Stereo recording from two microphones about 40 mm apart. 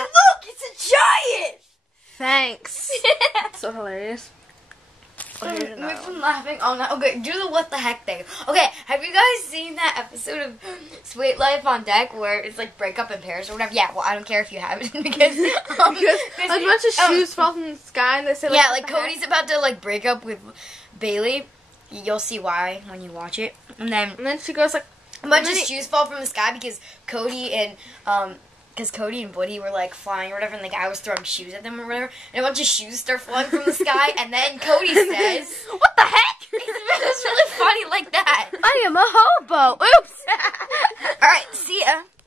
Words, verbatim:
Look, it's a giant! Thanks. So hilarious. Okay, we've been laughing all night. Okay, do the what the heck thing. Okay, have you guys seen that episode of Sweet Life on Deck where it's like breakup in Paris or whatever? Yeah, well, I don't care if you haven't because um, because a bunch of um, shoes fall from the sky and they say like, yeah, like Cody's heck? about to like break up with Bailey. You'll see why when you watch it. And then and then she goes like a bunch of shoes fall from the sky because Cody and um. Because Cody and Woody were, like, flying or whatever, and the guy was throwing shoes at them or whatever, and a bunch of shoes start flying from the sky, and then Cody says, what the heck? It's really funny like that. I am a hobo. Oops. All right, see ya.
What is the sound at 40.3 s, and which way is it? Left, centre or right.
Speech, left.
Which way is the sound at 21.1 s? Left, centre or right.
Right.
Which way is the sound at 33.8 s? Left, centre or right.
Right.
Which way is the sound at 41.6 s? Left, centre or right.
Right.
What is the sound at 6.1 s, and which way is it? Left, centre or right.
A woman's voice, right.